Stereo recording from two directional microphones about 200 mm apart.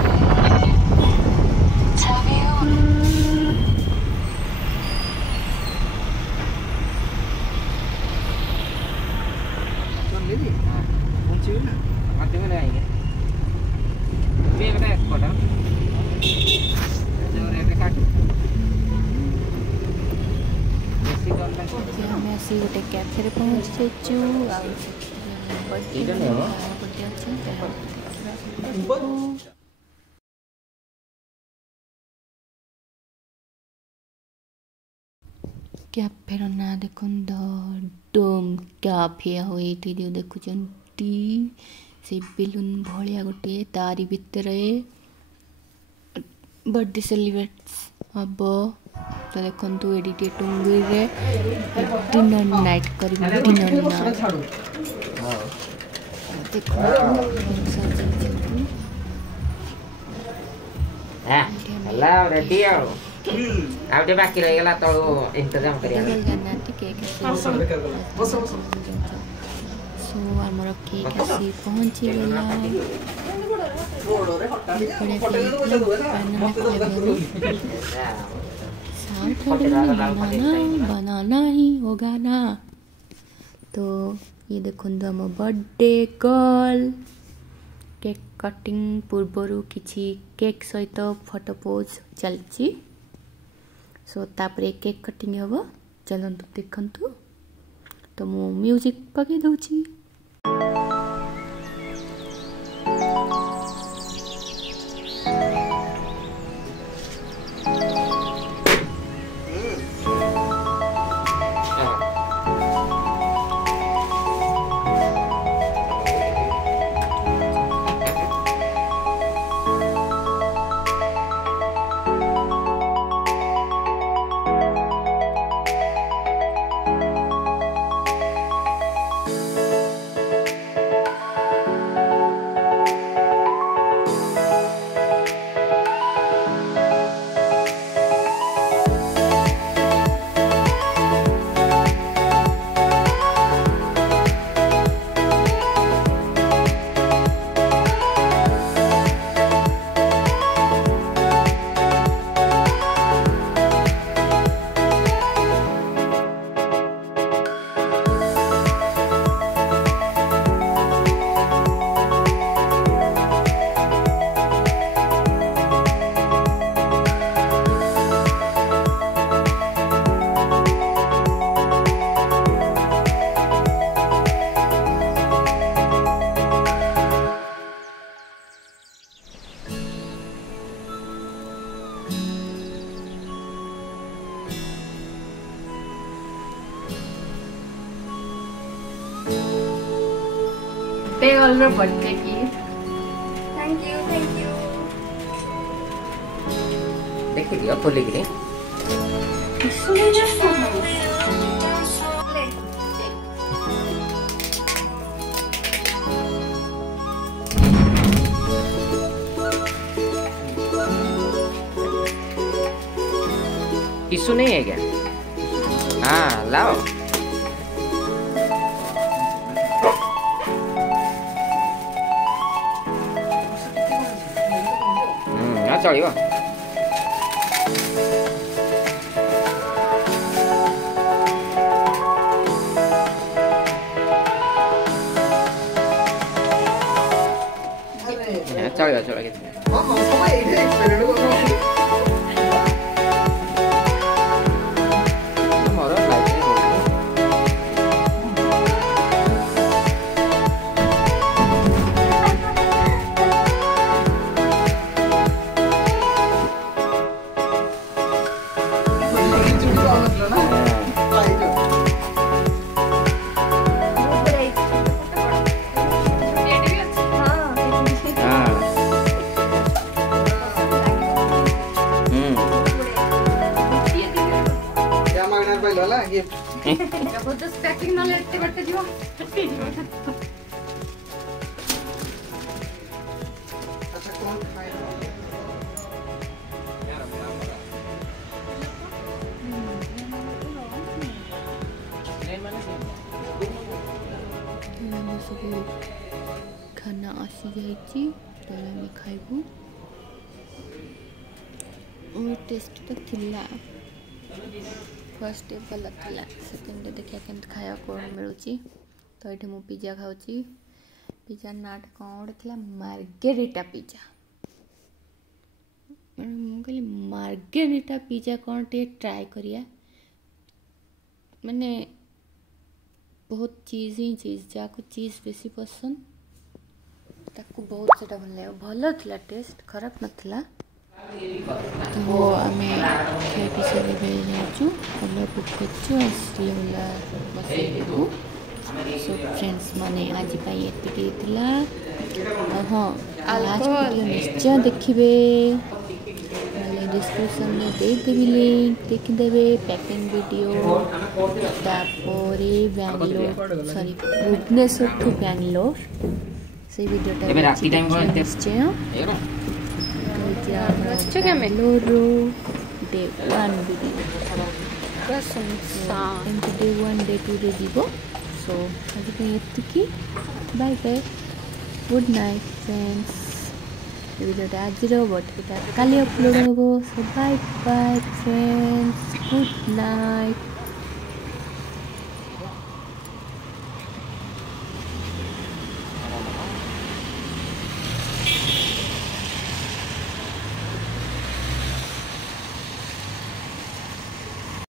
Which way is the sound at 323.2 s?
30° right (ahead or behind).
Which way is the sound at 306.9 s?
25° right (ahead or behind).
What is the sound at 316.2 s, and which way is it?
Speech, 35° right (ahead or behind).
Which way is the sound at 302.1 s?
35° right (ahead or behind).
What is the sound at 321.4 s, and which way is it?
Speech, 30° right (ahead or behind).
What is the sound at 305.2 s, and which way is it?
Speech, 25° right (ahead or behind).